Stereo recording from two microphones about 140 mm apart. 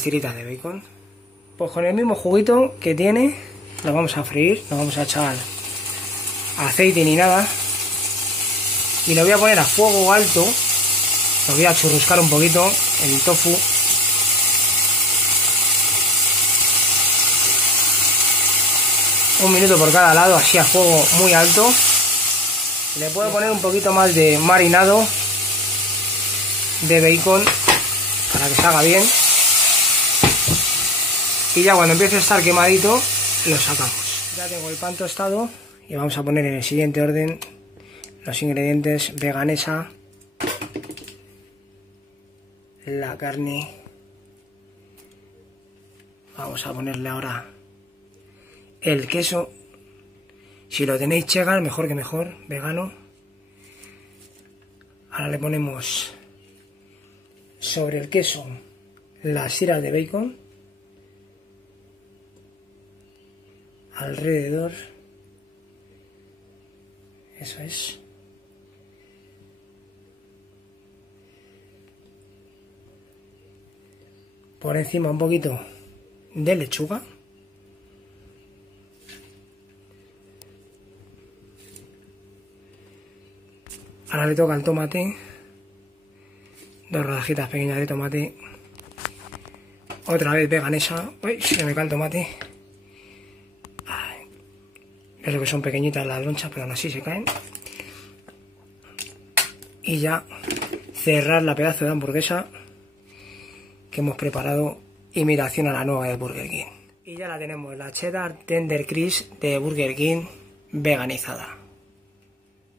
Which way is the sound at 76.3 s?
Centre (ahead or behind).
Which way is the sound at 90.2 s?
Centre (ahead or behind).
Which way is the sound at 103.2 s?
Centre (ahead or behind).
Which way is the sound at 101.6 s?
35° left (ahead or behind).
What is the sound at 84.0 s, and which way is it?
Speech, 15° right (ahead or behind).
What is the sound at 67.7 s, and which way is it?
Speech, 35° left (ahead or behind).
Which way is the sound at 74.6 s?
35° left (ahead or behind).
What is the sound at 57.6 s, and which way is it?
Speech, 35° left (ahead or behind).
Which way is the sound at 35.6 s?
Centre (ahead or behind).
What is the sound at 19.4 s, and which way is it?
Speech, 10° left (ahead or behind).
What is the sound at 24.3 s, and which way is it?
Speech, centre (ahead or behind).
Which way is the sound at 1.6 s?
5° left (ahead or behind).